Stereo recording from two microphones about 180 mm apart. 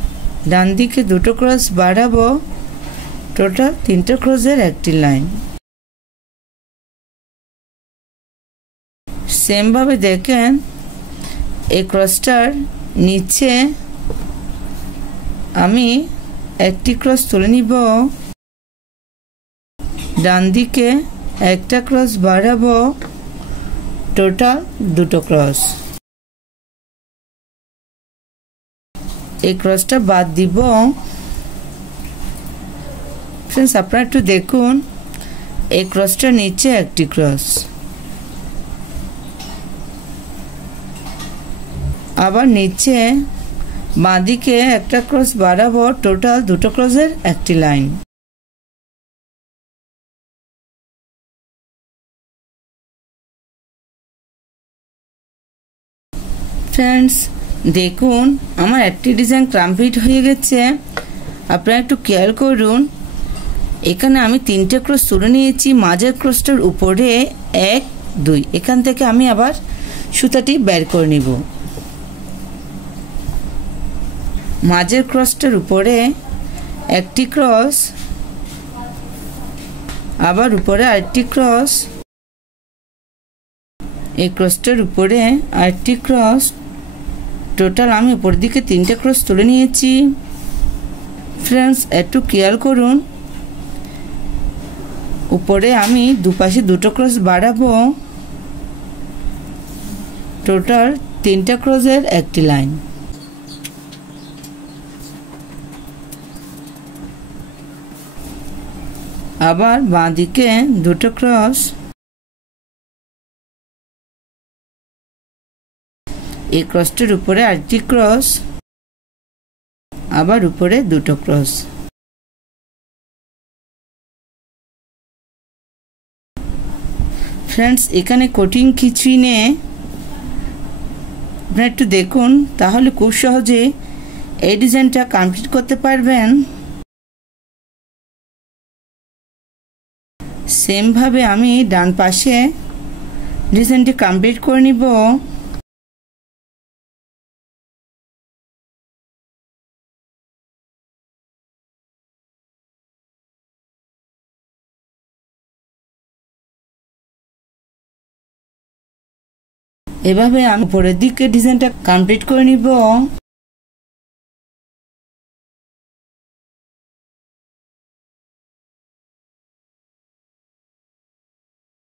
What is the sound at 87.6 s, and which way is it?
Speech, 50° right (ahead or behind).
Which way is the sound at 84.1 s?
55° right (ahead or behind).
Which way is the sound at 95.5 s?
50° right (ahead or behind).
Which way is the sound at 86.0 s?
50° right (ahead or behind).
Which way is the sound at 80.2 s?
55° right (ahead or behind).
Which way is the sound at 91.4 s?
50° right (ahead or behind).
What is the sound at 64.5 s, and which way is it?
Speech, 55° right (ahead or behind).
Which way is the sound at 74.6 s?
50° right (ahead or behind).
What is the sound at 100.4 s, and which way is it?
Speech, 50° right (ahead or behind).